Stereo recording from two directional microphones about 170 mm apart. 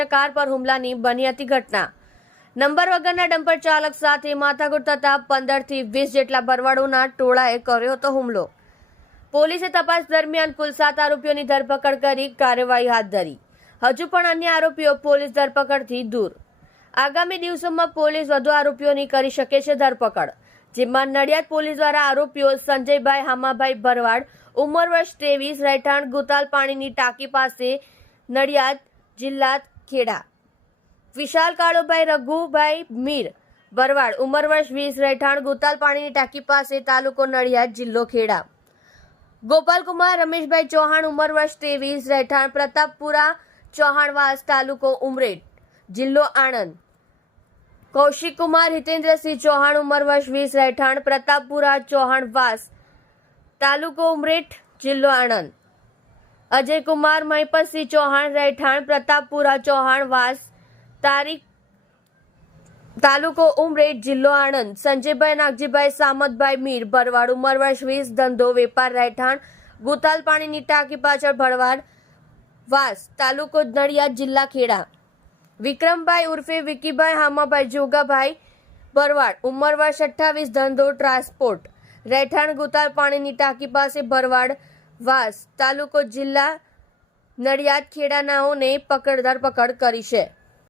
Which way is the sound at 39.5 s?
20° left (ahead or behind).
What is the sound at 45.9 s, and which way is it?
Speech, 15° left (ahead or behind).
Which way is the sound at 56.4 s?
15° left (ahead or behind).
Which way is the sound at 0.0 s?
10° left (ahead or behind).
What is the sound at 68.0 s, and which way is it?
A woman's voice, 15° left (ahead or behind).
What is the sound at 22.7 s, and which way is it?
A woman's voice, 10° left (ahead or behind).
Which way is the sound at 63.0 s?
15° left (ahead or behind).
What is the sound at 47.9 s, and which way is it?
A woman's voice, 15° left (ahead or behind).